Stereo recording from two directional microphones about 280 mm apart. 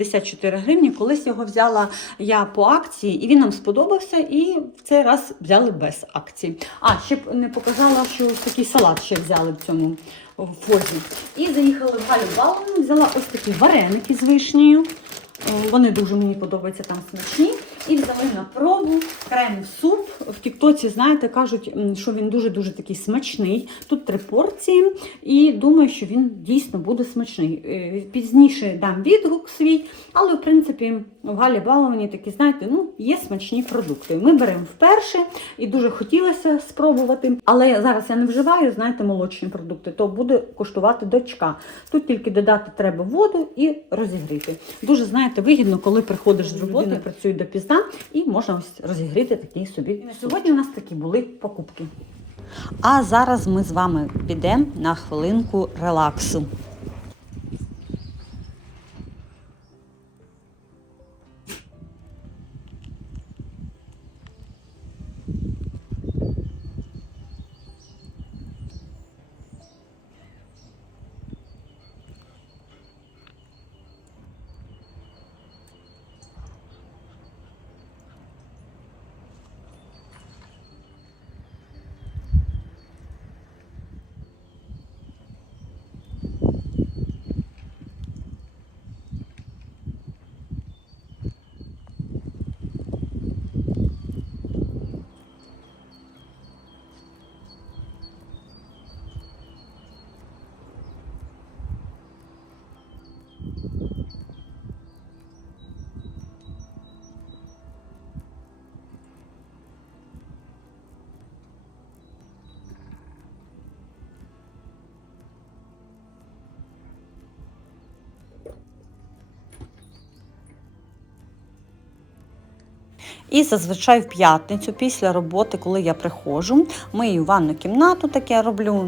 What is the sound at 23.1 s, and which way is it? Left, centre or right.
Speech, centre.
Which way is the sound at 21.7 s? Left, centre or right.
Left.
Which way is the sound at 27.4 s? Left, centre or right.
Centre.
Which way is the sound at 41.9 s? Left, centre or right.
Centre.